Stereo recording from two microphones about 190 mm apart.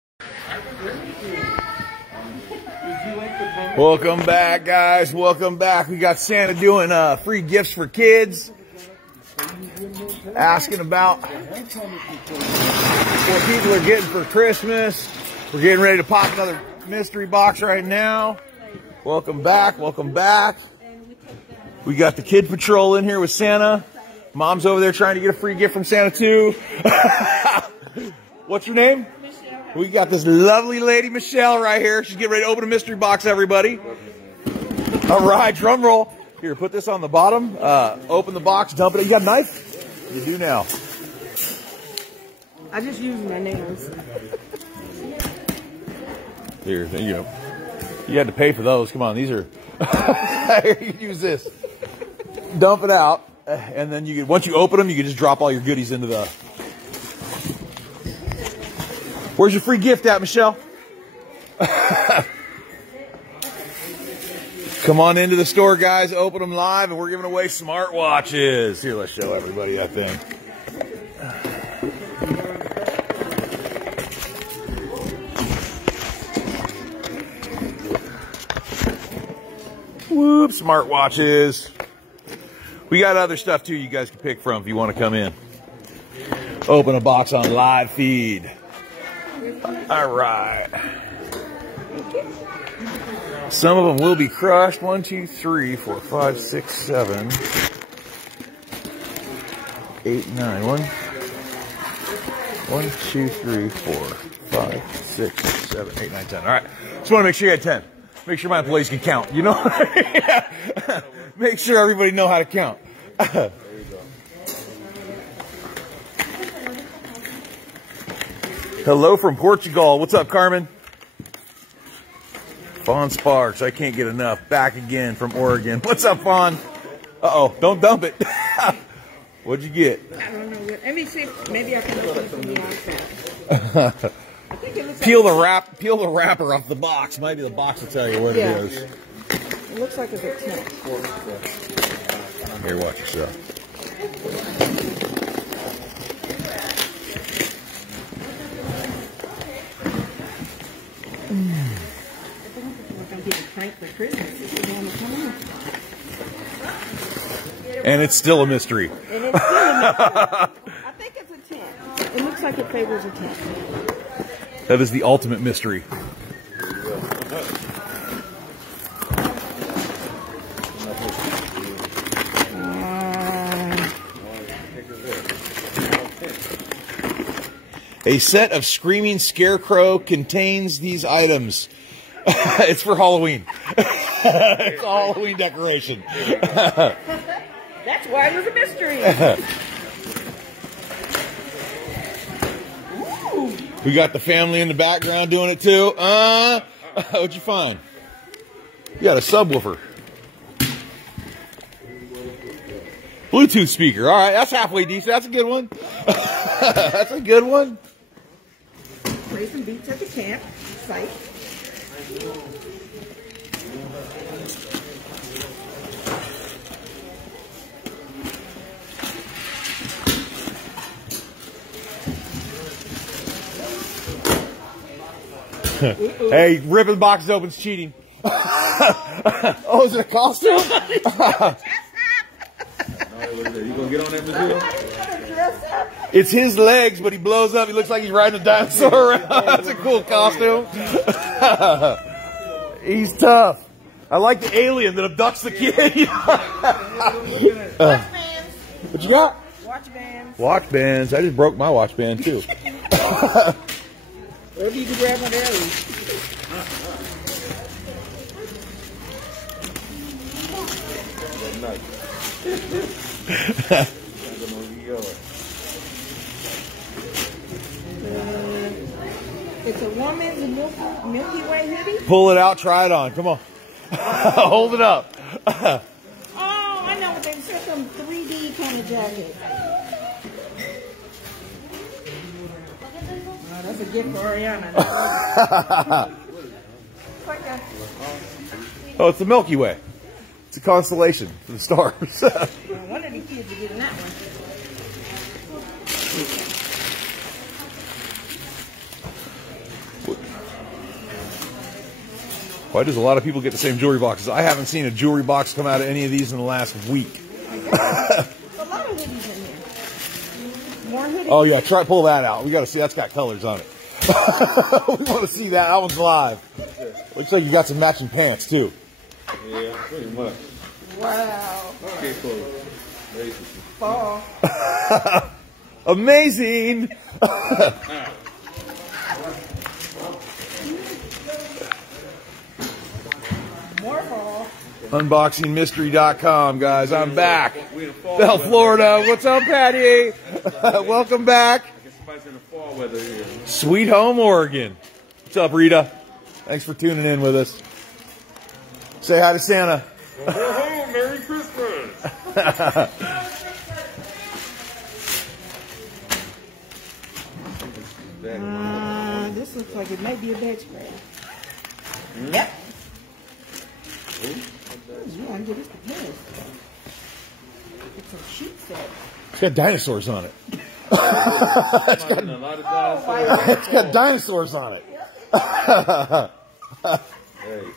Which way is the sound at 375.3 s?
20° right (ahead or behind).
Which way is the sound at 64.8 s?
30° right (ahead or behind).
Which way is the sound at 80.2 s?
15° right (ahead or behind).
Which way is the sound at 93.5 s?
40° right (ahead or behind).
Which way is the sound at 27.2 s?
45° right (ahead or behind).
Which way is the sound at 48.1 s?
30° right (ahead or behind).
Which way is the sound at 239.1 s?
35° right (ahead or behind).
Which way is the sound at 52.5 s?
25° right (ahead or behind).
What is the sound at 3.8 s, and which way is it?
Speech, 35° right (ahead or behind).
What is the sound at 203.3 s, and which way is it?
Speech, 35° right (ahead or behind).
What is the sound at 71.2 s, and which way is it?
Music, 35° right (ahead or behind).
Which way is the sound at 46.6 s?
35° right (ahead or behind).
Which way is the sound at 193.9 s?
30° right (ahead or behind).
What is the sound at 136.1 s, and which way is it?
Speech, 65° right (ahead or behind).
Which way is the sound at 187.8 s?
30° right (ahead or behind).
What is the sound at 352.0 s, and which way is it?
Music, 10° right (ahead or behind).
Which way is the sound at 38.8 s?
15° right (ahead or behind).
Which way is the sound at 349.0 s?
20° right (ahead or behind).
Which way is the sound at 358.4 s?
20° right (ahead or behind).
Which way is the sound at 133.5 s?
55° right (ahead or behind).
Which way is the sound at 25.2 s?
20° right (ahead or behind).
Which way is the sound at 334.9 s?
10° right (ahead or behind).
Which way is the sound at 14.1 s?
65° right (ahead or behind).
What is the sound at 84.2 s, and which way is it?
Speech, 30° right (ahead or behind).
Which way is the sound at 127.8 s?
20° right (ahead or behind).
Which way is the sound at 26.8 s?
60° right (ahead or behind).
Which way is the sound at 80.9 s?
15° right (ahead or behind).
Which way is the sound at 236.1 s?
40° right (ahead or behind).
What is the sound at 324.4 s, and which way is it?
Speech, 15° right (ahead or behind).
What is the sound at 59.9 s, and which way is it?
Speech, centre (ahead or behind).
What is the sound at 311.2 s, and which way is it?
Speech, 30° right (ahead or behind).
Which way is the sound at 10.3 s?
50° right (ahead or behind).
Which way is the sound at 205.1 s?
30° right (ahead or behind).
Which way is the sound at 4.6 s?
45° right (ahead or behind).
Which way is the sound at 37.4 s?
50° right (ahead or behind).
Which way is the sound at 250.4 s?
10° right (ahead or behind).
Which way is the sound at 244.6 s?
35° right (ahead or behind).